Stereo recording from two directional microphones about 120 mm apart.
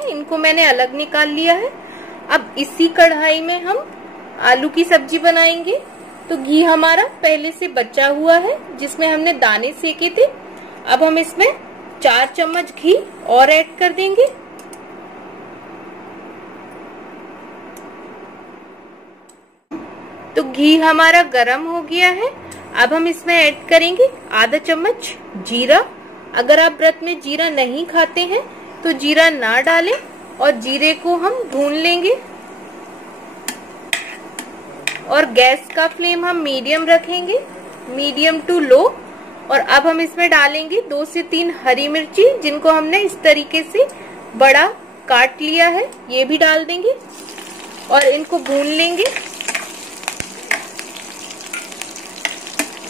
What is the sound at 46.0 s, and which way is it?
A woman's voice, 45° right (ahead or behind).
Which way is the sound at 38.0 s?
25° left (ahead or behind).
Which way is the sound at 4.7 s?
15° right (ahead or behind).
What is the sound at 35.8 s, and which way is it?
A woman's voice, 25° right (ahead or behind).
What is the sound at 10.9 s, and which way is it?
A woman's voice, 55° right (ahead or behind).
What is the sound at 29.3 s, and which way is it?
A woman's voice, 15° left (ahead or behind).